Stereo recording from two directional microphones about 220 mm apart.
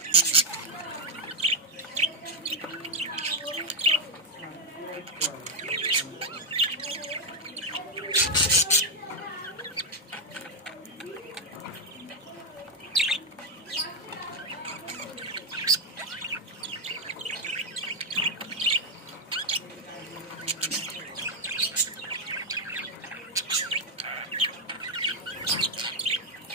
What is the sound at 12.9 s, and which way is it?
Bird, centre (ahead or behind).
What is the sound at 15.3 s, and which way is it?
Bird, 15° right (ahead or behind).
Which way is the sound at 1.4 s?
25° right (ahead or behind).